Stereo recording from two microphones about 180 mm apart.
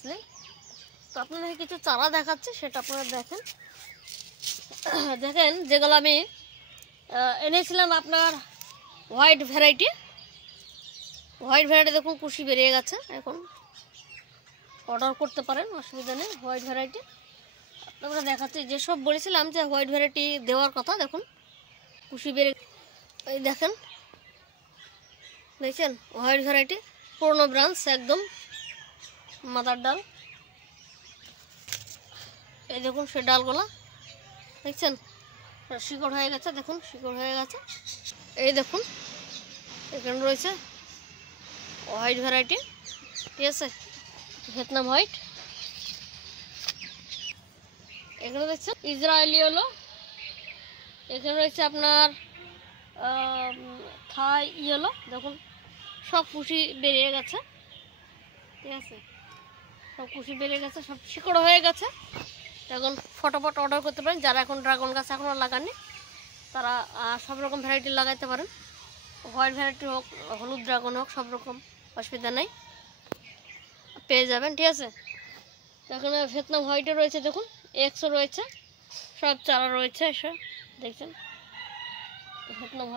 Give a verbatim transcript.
তো আপনাদের কিছু চারা দেখাচ্ছে, সেটা আপনারা দেখেন। দেখেন যেগুলো আমি এনেছিলাম আপনার হোয়াইট ভ্যারাইটি, হোয়াইট ভ্যারাইটি দেখুন কুশি বেরিয়ে গেছে, এখন অর্ডার করতে পারেন, অসুবিধা নেই। হোয়াইট ভ্যারাইটি আপনারা দেখাচ্ছি, যেসব বলেছিলাম যে হোয়াইট ভ্যারাইটি দেওয়ার কথা, দেখুন কুশি বেরিয়ে, এই দেখেন দেখছেন হোয়াইট ভ্যারাইটি পুরনো ব্রাঞ্চ, একদম মাদার ডাল। এই দেখুন সে ডালগুলা দেখছেন শিকড় হয়ে গেছে, দেখুন শিকড় হয়ে গেছে। এই দেখুন এখানে রয়েছে হোয়াইট ভ্যারাইটি, ঠিক আছে, ভিয়েতনাম হোয়াইট। এখানে দেখছেন ইসরায়েলি হলো, এখানে রয়েছে আপনার থাই ইয়েলো, দেখুন সব কুশি বেরিয়ে গেছে, ঠিক আছে, সব কুশি বেরিয়ে গেছে, সব শিকড় হয়ে গেছে। এখন ফটোফট অর্ডার করতে পারেন, যারা এখন ড্রাগন গাছ এখনও লাগাননি তারা সব রকম ভ্যারাইটি লাগাইতে পারেন, হোয়াইট ভ্যারাইটি হোক, হলুদ ড্রাগন হোক, সব রকম অসুবিধা নেই, পেয়ে যাবেন, ঠিক আছে। এখানে ভিয়েতনাম হোয়াইটও রয়েছে, দেখুন এক্সও রয়েছে, সব চারা রয়েছে, এসে দেখছেন ভিয়েতনাম।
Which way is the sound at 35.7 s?
40° right (ahead or behind).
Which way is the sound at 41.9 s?
15° right (ahead or behind).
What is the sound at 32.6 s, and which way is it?
A child's voice, 40° right (ahead or behind).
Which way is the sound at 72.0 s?
15° right (ahead or behind).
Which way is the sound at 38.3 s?
15° right (ahead or behind).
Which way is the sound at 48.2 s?
25° right (ahead or behind).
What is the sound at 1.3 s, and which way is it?
Speech, 10° right (ahead or behind).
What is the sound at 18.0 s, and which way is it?
Speech, 35° right (ahead or behind).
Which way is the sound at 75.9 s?
35° right (ahead or behind).